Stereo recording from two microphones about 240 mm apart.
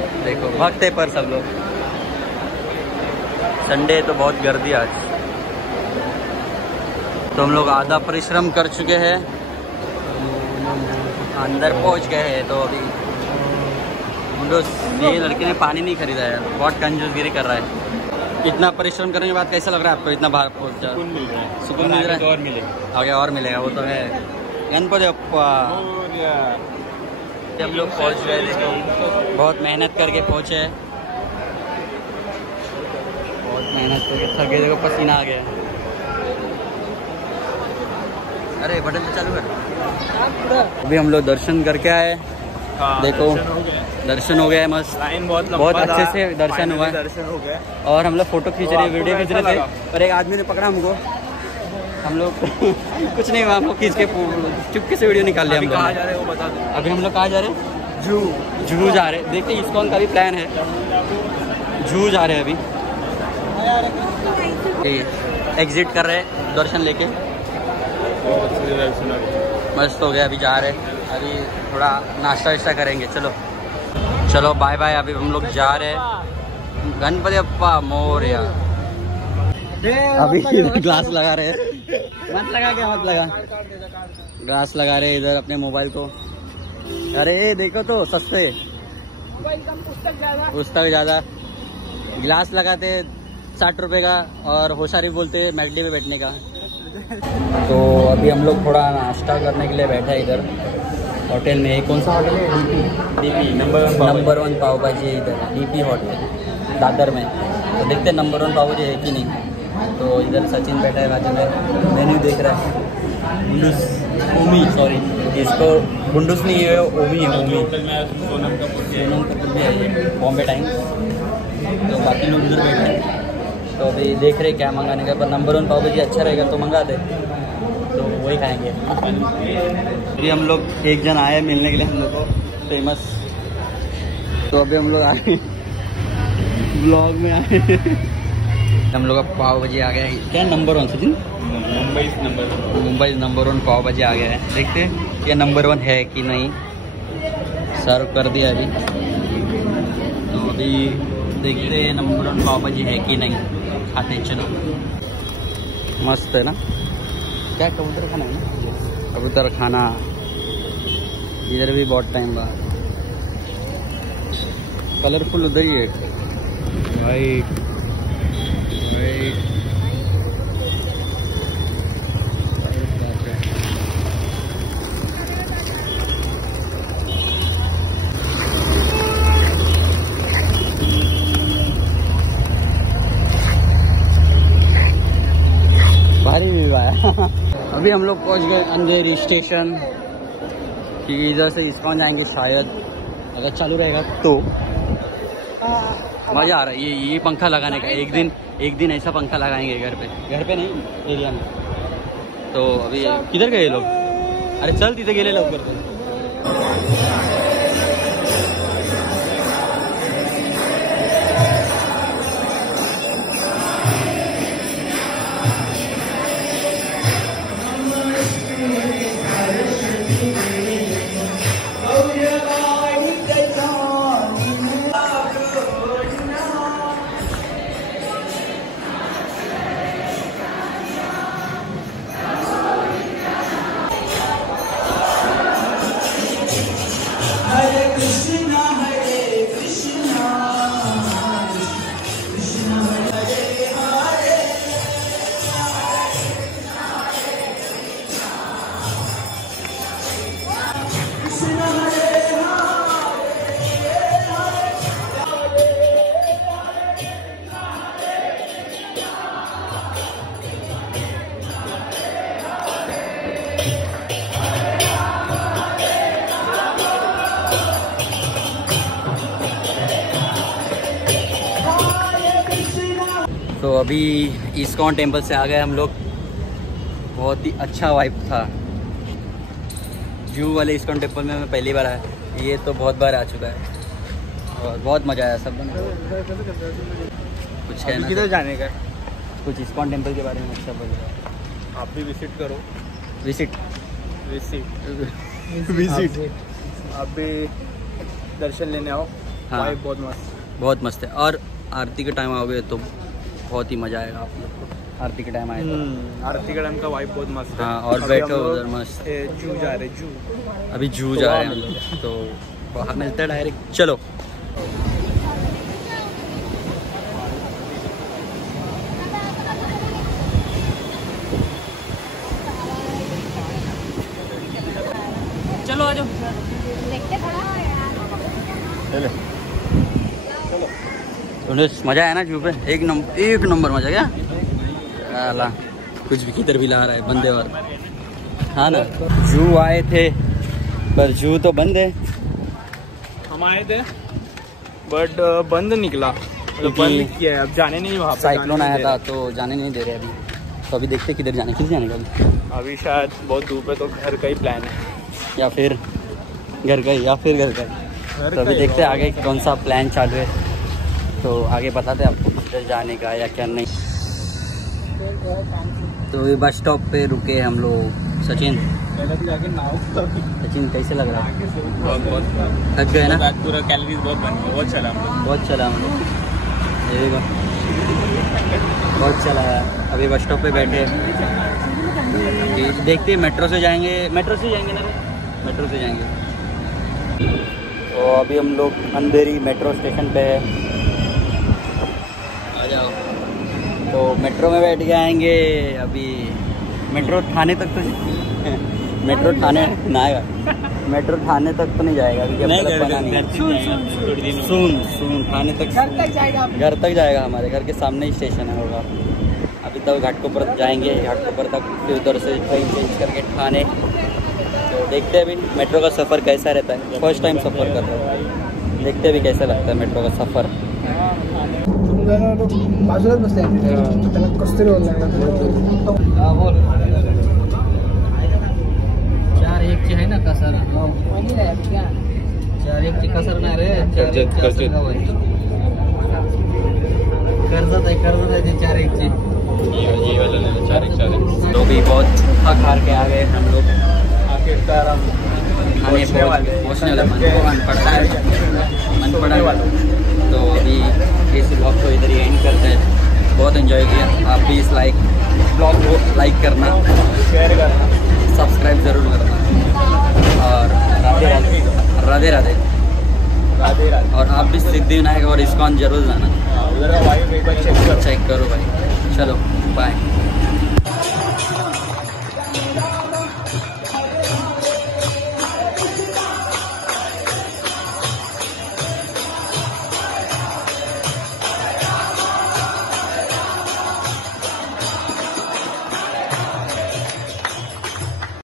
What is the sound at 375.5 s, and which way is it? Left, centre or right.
Speech, centre.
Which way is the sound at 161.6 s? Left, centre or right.
Centre.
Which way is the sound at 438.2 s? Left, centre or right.
Right.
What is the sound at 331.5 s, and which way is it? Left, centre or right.
Speech, right.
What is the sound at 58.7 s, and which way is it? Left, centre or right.
A man's voice, centre.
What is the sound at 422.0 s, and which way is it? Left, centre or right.
Speech, centre.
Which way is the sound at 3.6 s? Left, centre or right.
Centre.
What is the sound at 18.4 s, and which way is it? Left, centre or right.
Speech, right.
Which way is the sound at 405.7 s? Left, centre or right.
Right.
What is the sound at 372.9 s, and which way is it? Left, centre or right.
Speech, centre.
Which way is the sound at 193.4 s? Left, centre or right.
Centre.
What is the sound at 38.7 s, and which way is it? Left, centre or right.
Speech, centre.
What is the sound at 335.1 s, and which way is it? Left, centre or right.
Speech, centre.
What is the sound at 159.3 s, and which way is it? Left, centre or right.
Speech, centre.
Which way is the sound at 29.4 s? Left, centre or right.
Right.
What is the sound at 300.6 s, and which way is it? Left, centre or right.
A man's voice, centre.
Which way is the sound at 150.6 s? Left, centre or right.
Centre.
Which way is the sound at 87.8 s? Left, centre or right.
Centre.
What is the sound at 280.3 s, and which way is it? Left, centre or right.
A man's voice, centre.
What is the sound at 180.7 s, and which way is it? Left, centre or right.
Vehicle, centre.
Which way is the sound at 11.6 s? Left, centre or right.
Centre.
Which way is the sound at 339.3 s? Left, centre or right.
Centre.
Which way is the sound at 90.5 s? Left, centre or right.
Centre.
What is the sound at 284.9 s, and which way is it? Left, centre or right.
A man's voice, centre.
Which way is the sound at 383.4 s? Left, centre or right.
Centre.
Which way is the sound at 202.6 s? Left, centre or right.
Centre.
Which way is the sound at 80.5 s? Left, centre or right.
Centre.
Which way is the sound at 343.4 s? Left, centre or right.
Left.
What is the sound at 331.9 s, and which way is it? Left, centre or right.
A man's voice, centre.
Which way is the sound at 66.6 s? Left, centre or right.
Right.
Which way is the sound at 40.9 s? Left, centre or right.
Centre.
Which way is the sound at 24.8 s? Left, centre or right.
Right.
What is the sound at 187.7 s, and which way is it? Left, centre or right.
Speech, centre.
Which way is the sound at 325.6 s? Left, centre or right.
Centre.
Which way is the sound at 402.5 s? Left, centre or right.
Right.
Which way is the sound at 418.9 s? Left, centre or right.
Centre.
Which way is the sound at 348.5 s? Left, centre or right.
Centre.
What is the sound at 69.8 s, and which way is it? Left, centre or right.
A man's voice, right.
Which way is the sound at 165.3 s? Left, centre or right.
Centre.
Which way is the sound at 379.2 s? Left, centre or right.
Centre.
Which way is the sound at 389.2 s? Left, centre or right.
Centre.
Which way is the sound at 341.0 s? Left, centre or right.
Right.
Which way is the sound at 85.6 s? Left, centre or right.
Centre.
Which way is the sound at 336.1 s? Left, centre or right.
Left.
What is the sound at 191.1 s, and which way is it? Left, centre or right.
Speech, centre.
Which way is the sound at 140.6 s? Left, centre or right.
Centre.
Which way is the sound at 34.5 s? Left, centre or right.
Right.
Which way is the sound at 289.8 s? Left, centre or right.
Centre.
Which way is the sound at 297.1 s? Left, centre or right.
Centre.